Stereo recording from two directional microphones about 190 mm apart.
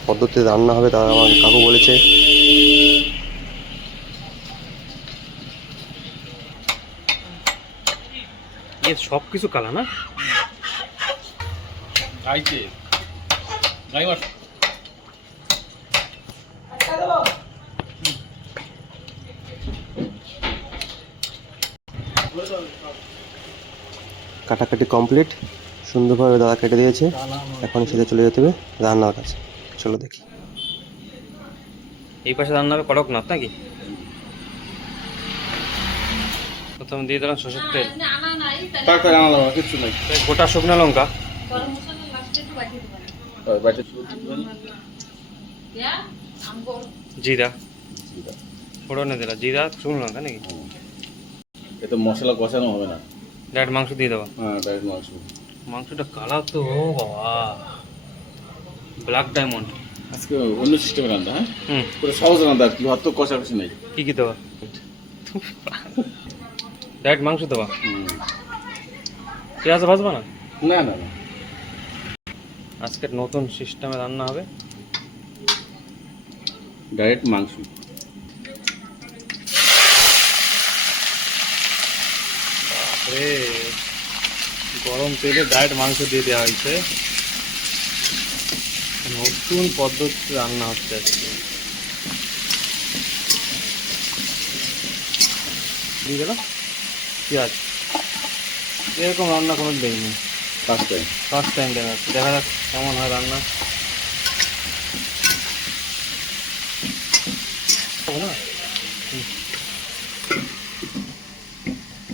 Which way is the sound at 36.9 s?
5° left (ahead or behind).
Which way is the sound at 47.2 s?
5° left (ahead or behind).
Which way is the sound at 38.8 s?
50° left (ahead or behind).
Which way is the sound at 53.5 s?
10° left (ahead or behind).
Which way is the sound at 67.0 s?
5° left (ahead or behind).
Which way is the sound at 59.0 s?
10° left (ahead or behind).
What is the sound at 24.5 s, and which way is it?
Speech, 25° right (ahead or behind).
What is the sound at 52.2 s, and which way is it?
Speech, 45° left (ahead or behind).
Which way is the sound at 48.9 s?
10° left (ahead or behind).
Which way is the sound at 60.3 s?
40° left (ahead or behind).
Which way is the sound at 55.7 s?
10° left (ahead or behind).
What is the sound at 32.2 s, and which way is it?
A man's voice, 20° left (ahead or behind).